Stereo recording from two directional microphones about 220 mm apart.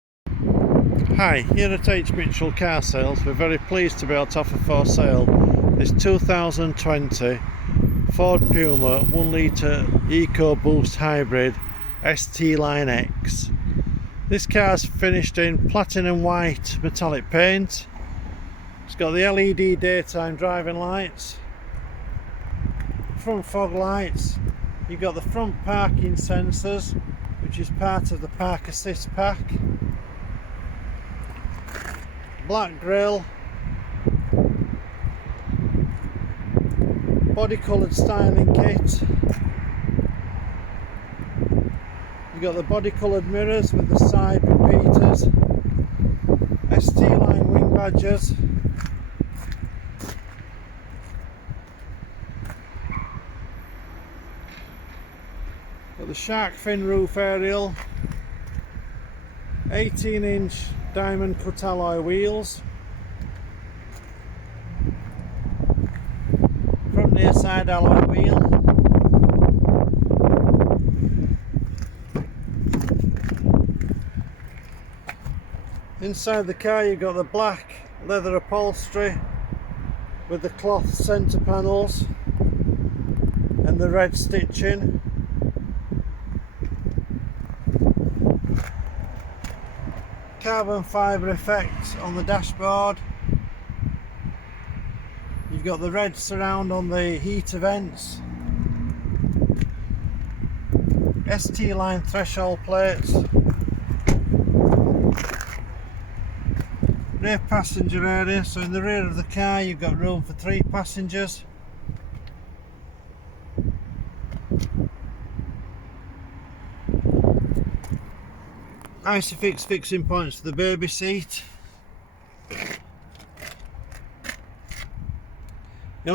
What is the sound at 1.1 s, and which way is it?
Speech, centre (ahead or behind).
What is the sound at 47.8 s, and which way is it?
Speech, 10° left (ahead or behind).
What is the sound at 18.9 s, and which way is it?
Speech, 5° left (ahead or behind).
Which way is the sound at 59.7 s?
15° left (ahead or behind).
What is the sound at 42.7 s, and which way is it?
Speech, 10° left (ahead or behind).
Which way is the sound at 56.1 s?
15° left (ahead or behind).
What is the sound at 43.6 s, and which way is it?
Speech, 45° left (ahead or behind).